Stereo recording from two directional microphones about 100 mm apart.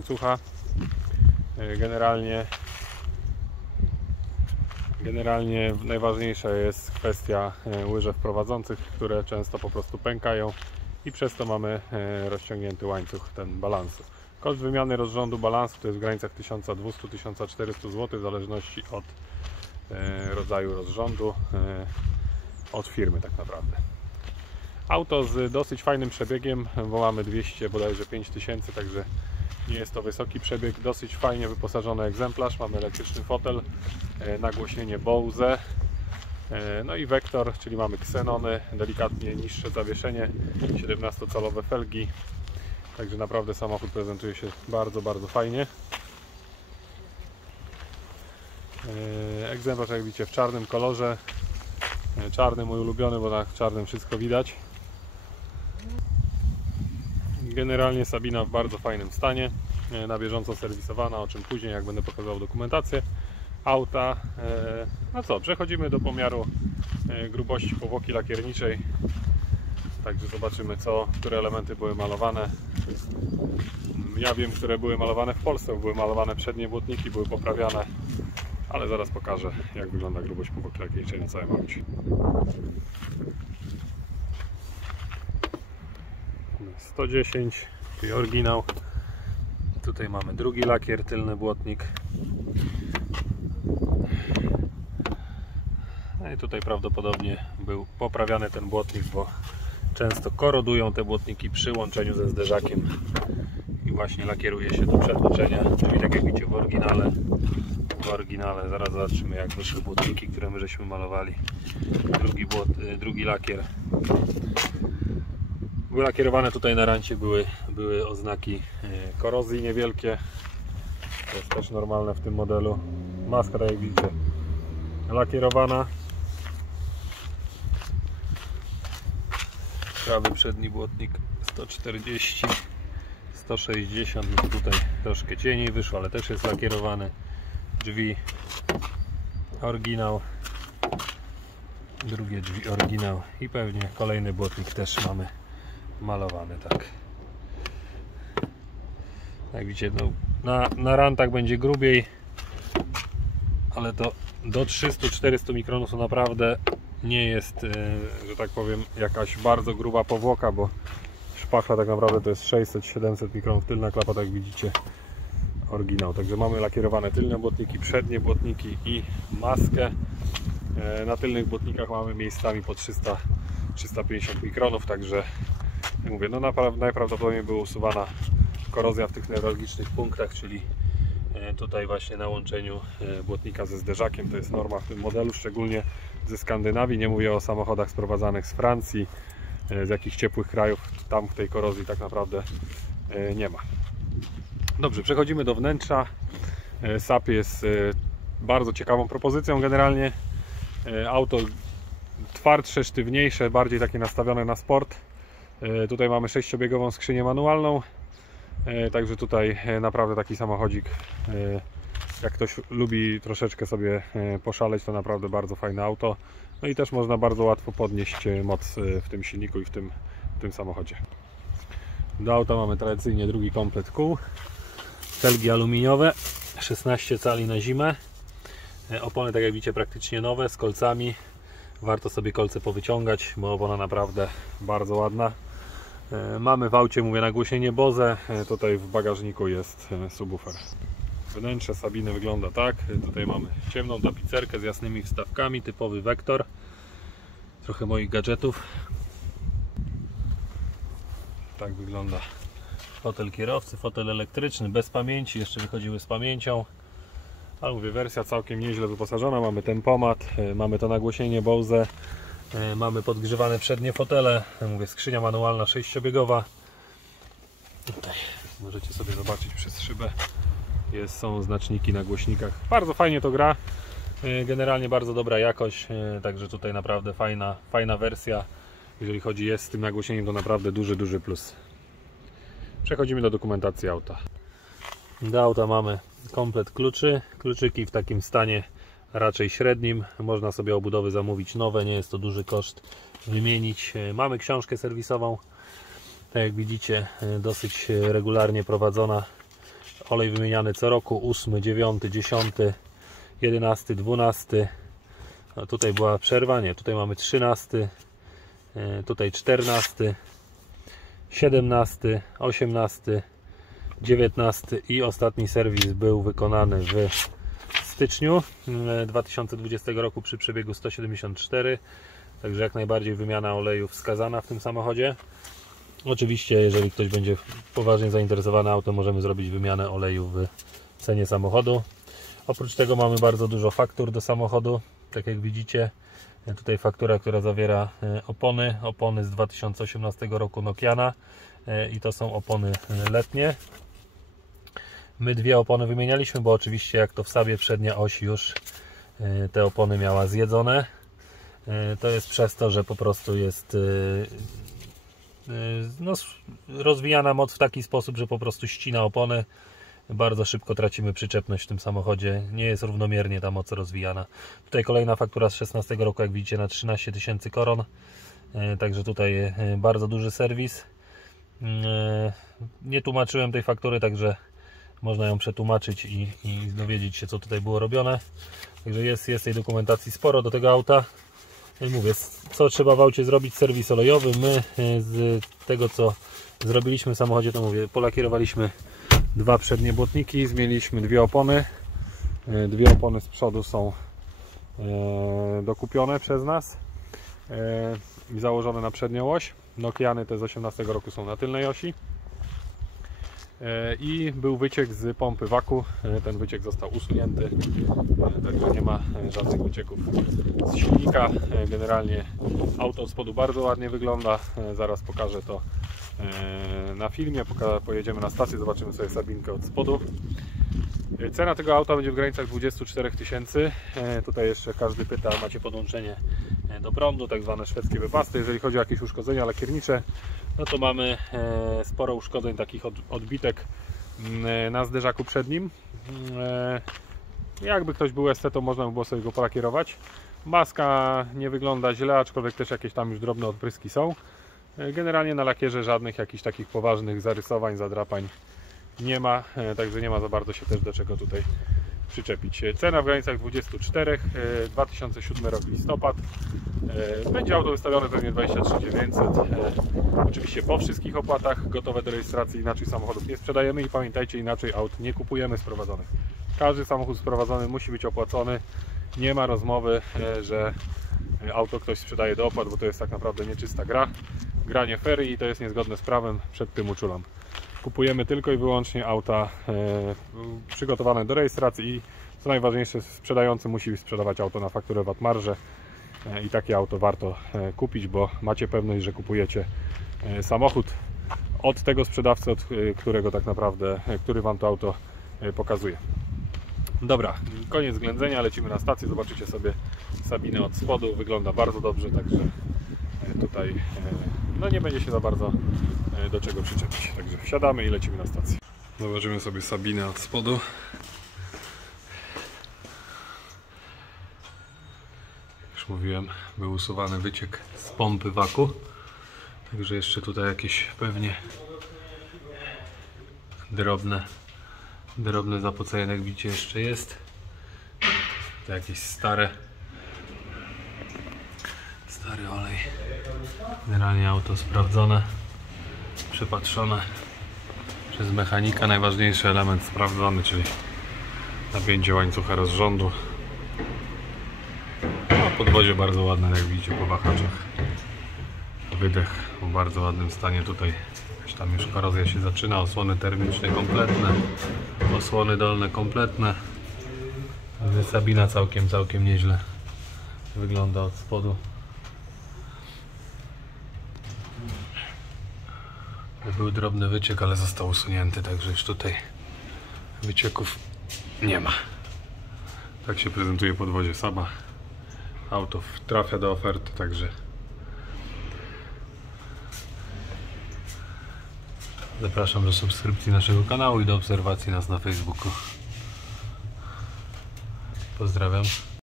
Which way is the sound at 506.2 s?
15° right (ahead or behind).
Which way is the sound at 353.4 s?
50° right (ahead or behind).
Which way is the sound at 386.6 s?
50° right (ahead or behind).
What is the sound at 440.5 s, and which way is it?
Speech, 10° right (ahead or behind).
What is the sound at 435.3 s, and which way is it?
Speech, 30° right (ahead or behind).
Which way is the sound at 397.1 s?
25° right (ahead or behind).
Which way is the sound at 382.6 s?
70° right (ahead or behind).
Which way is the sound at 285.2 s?
25° right (ahead or behind).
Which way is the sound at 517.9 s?
15° right (ahead or behind).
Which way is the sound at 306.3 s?
35° right (ahead or behind).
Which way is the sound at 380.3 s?
45° right (ahead or behind).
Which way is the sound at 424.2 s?
30° right (ahead or behind).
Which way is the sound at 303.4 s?
25° right (ahead or behind).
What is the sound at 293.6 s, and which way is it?
Speech, 15° right (ahead or behind).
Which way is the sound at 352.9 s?
50° right (ahead or behind).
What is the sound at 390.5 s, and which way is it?
Speech, 35° right (ahead or behind).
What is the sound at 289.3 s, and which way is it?
Speech, 25° right (ahead or behind).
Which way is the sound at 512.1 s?
25° right (ahead or behind).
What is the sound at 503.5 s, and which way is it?
Speech, 15° right (ahead or behind).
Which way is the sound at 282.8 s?
5° left (ahead or behind).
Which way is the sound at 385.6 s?
55° right (ahead or behind).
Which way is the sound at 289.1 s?
15° right (ahead or behind).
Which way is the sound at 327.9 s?
60° right (ahead or behind).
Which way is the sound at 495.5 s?
15° right (ahead or behind).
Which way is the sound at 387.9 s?
15° right (ahead or behind).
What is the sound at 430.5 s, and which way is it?
Speech, 10° right (ahead or behind).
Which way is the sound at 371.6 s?
25° right (ahead or behind).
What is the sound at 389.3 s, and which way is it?
Speech, 30° right (ahead or behind).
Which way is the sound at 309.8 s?
25° right (ahead or behind).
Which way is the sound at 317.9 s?
25° right (ahead or behind).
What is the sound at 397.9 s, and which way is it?
Speech, 20° right (ahead or behind).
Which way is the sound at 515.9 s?
15° right (ahead or behind).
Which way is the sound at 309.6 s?
10° right (ahead or behind).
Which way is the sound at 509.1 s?
20° right (ahead or behind).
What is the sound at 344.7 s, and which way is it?
Speech, 35° right (ahead or behind).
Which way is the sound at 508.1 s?
5° right (ahead or behind).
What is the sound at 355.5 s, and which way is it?
Speech, 30° right (ahead or behind).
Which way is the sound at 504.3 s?
Centre (ahead or behind).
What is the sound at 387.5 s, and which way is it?
Speech, 30° right (ahead or behind).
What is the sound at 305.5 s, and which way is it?
Speech, 35° right (ahead or behind).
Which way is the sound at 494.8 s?
20° right (ahead or behind).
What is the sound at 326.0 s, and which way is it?
Speech, 90° right.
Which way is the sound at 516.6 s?
30° right (ahead or behind).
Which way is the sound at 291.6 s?
40° right (ahead or behind).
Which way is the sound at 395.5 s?
20° right (ahead or behind).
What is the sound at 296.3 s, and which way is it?
Speech, 35° right (ahead or behind).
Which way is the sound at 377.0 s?
35° right (ahead or behind).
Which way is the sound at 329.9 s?
45° right (ahead or behind).